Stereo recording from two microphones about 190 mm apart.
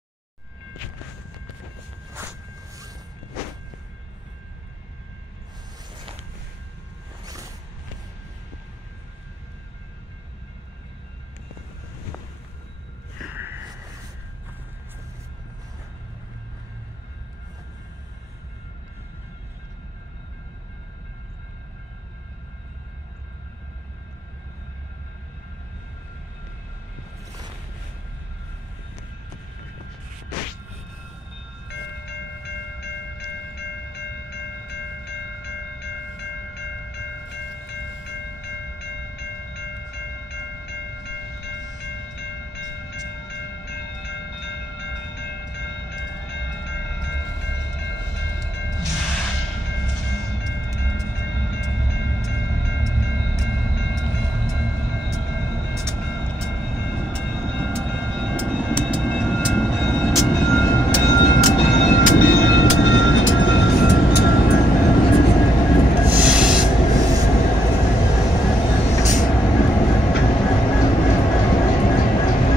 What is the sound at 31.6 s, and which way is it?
Train, 65° left (ahead or behind).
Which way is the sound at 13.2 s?
10° right (ahead or behind).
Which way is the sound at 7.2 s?
15° right (ahead or behind).